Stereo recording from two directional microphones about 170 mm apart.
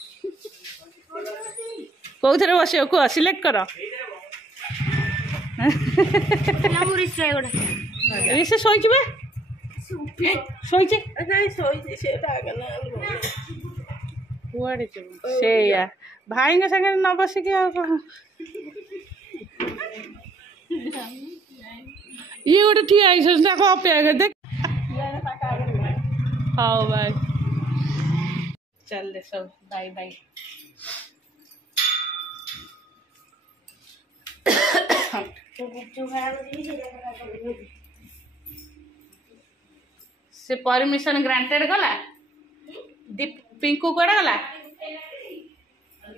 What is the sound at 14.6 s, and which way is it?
Speech, 5° right (ahead or behind).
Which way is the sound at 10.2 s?
40° left (ahead or behind).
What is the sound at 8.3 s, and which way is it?
Speech, 25° left (ahead or behind).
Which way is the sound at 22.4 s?
25° right (ahead or behind).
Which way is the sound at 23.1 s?
30° right (ahead or behind).